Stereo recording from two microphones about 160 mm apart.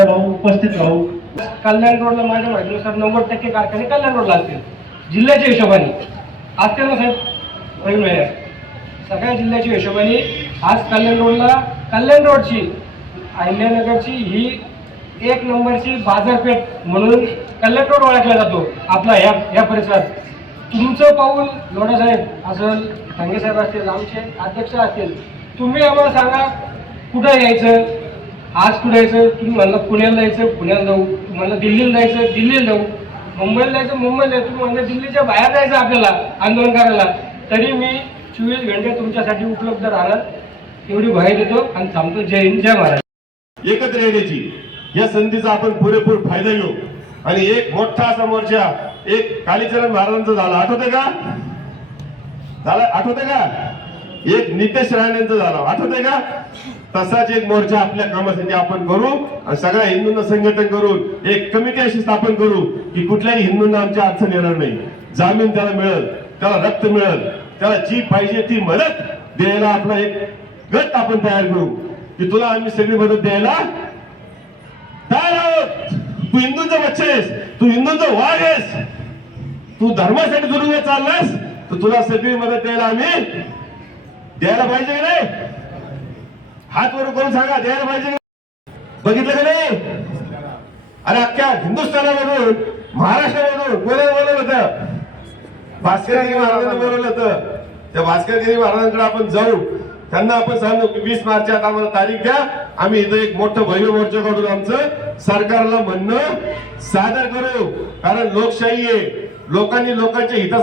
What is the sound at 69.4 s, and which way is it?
A man's voice, 20° right (ahead or behind).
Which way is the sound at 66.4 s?
20° right (ahead or behind).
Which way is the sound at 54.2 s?
20° right (ahead or behind).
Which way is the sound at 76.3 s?
20° right (ahead or behind).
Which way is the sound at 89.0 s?
20° right (ahead or behind).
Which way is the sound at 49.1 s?
20° right (ahead or behind).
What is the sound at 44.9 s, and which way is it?
A man's voice, 30° right (ahead or behind).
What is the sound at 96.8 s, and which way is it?
A man's voice, 20° right (ahead or behind).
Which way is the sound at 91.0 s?
25° right (ahead or behind).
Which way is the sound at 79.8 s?
20° right (ahead or behind).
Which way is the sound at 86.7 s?
20° right (ahead or behind).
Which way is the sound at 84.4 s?
20° right (ahead or behind).